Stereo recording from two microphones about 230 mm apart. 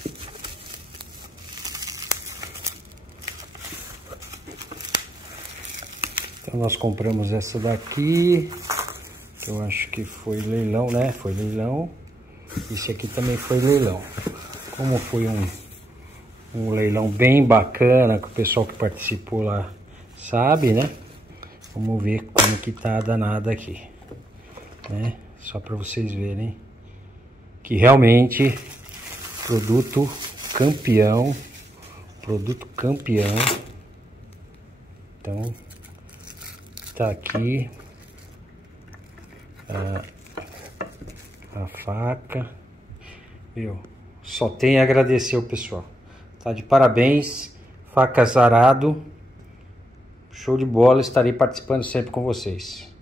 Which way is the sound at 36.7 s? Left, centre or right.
Centre.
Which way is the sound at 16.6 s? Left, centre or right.
Centre.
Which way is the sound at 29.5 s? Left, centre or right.
Centre.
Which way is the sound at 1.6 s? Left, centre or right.
Centre.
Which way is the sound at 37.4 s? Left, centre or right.
Centre.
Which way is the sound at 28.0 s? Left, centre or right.
Right.